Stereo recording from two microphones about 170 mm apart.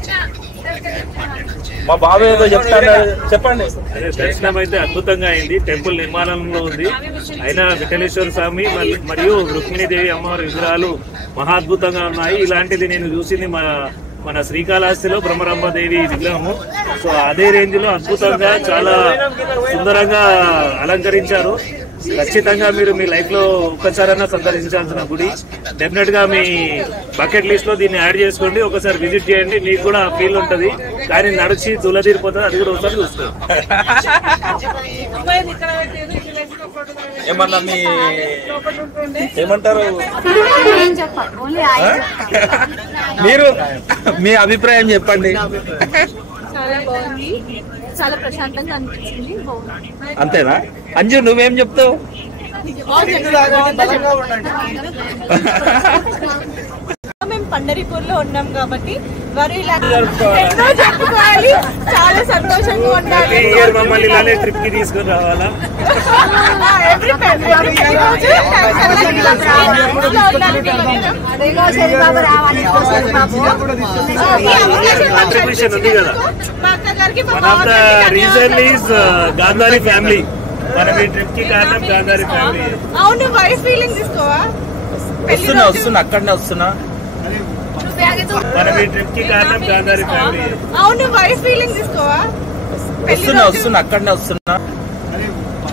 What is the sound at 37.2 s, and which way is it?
Speech, 35° right (ahead or behind).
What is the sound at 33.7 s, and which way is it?
Speech, 5° left (ahead or behind).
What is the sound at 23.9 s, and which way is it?
A man's voice, 20° right (ahead or behind).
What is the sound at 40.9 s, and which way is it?
A woman's voice, 15° left (ahead or behind).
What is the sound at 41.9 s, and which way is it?
A man's voice, 60° right (ahead or behind).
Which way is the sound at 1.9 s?
30° left (ahead or behind).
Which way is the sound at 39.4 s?
35° right (ahead or behind).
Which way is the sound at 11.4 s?
10° right (ahead or behind).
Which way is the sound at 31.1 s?
15° right (ahead or behind).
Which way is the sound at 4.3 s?
10° right (ahead or behind).